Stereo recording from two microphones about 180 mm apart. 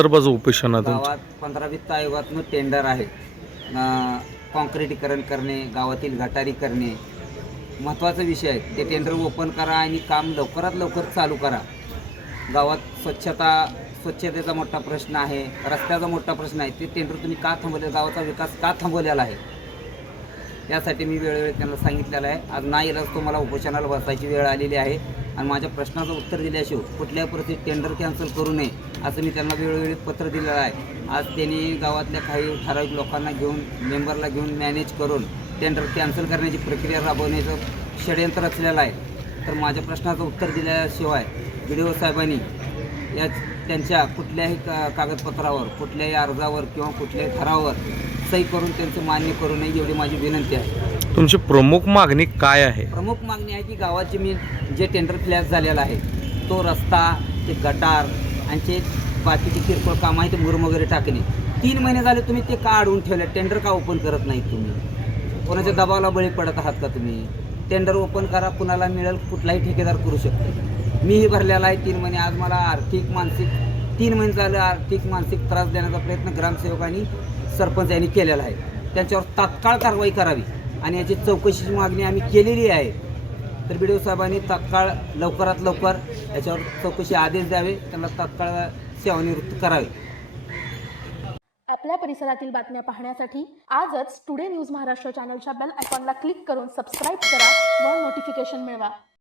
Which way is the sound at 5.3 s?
30° left (ahead or behind).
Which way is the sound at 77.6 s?
30° left (ahead or behind).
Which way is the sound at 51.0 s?
5° left (ahead or behind).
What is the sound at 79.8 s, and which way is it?
Speech, 35° left (ahead or behind).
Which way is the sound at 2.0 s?
35° left (ahead or behind).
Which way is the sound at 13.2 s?
35° left (ahead or behind).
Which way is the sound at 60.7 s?
35° left (ahead or behind).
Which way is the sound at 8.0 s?
35° left (ahead or behind).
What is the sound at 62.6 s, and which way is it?
Speech, 35° left (ahead or behind).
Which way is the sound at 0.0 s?
10° left (ahead or behind).